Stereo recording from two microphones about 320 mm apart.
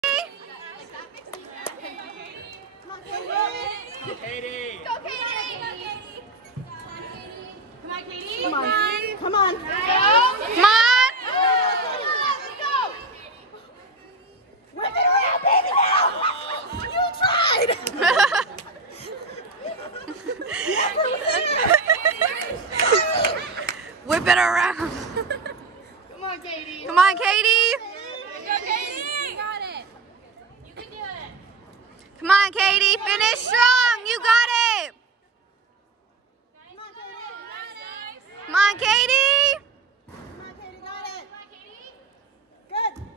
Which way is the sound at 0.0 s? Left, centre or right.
Centre.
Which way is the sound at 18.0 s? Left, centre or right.
Centre.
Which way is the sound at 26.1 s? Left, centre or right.
Centre.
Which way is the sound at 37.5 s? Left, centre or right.
Right.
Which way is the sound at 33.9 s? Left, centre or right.
Centre.